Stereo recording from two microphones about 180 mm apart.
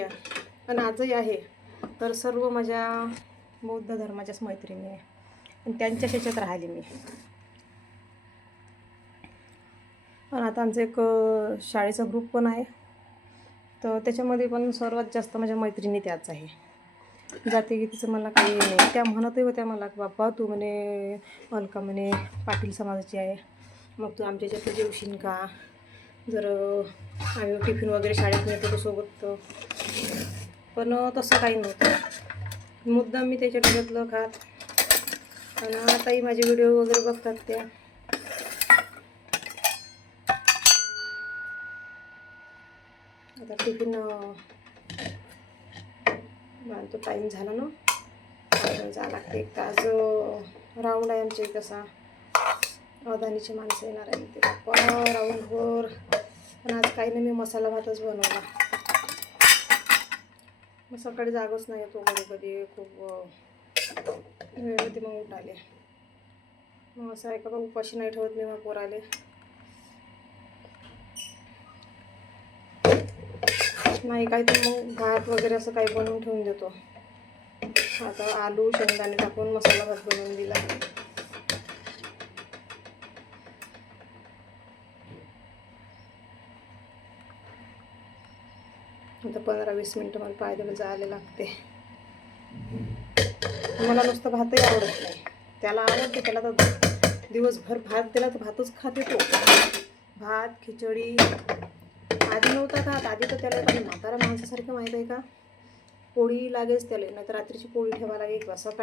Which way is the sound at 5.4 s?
10° right (ahead or behind).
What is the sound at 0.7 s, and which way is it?
Speech, 20° right (ahead or behind).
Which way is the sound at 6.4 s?
10° right (ahead or behind).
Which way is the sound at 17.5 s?
10° right (ahead or behind).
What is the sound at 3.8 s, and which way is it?
Speech, 15° right (ahead or behind).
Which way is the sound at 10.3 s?
10° right (ahead or behind).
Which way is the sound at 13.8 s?
10° right (ahead or behind).